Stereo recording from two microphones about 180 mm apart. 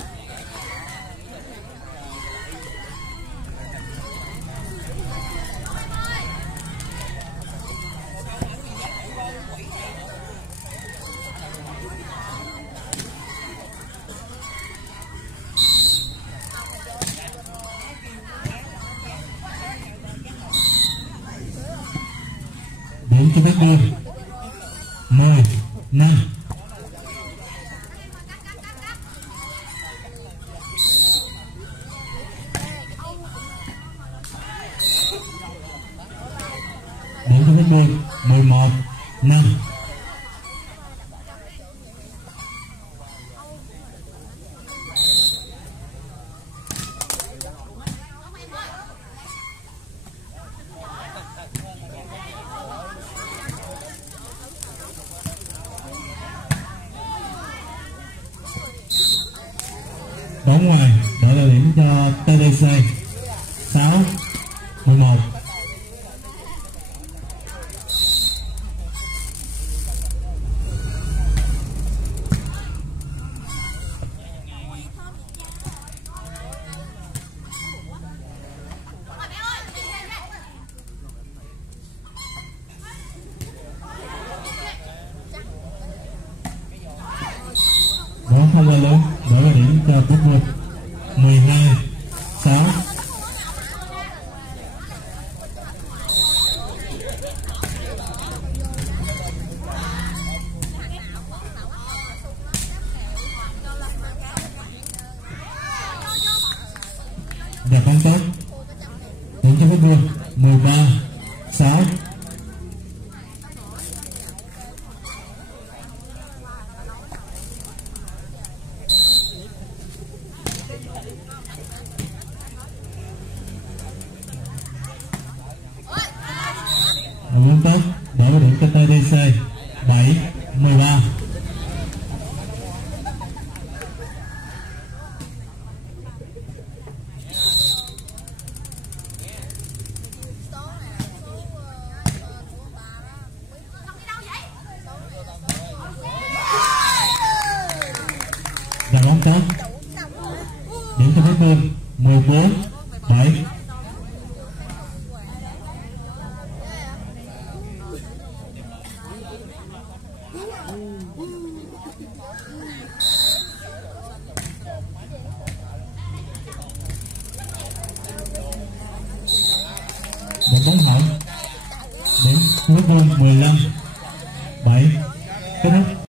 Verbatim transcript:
Điểm cho các bên mười năm. Điểm cho các bên mười một năm. Bóng ngoài đổi là điểm cho tê đê xê sáu mười một. Bóng không qua lưới đổi là điểm cho Bookwood mười hai sáu. Đẹp bóng tốt, điểm cho Bookwood mười ba sáu. Bóng tốt, đổi điểm cho tê đê xê bảy mười ba. Và bóng tốt, điểm cho Bookwood mười bốn bảy. Một bóng hỏng, điểm Bookwood mười lăm bảy. Kết thúc.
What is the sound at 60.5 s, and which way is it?
Speech, 60° right (ahead or behind).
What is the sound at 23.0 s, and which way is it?
Speech, 55° right (ahead or behind).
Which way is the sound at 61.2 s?
60° right (ahead or behind).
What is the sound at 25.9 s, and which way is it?
Speech, 60° right (ahead or behind).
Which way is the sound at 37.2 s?
55° right (ahead or behind).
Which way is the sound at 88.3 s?
65° right (ahead or behind).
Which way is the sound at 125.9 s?
20° right (ahead or behind).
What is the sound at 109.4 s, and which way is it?
Bird, 60° right (ahead or behind).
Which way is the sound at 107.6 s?
55° right (ahead or behind).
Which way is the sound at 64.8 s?
55° right (ahead or behind).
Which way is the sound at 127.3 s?
60° right (ahead or behind).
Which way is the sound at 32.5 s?
15° right (ahead or behind).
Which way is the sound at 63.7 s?
55° right (ahead or behind).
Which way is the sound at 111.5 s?
70° right (ahead or behind).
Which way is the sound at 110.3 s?
60° right (ahead or behind).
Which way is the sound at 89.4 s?
60° right (ahead or behind).